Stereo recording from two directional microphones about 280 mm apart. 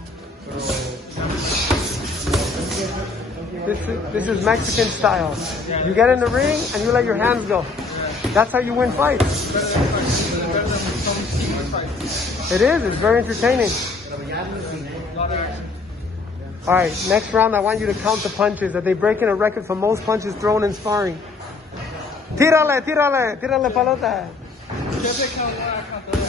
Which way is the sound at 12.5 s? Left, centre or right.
Centre.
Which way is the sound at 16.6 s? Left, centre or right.
Centre.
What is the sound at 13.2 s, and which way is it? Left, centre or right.
A man's voice, centre.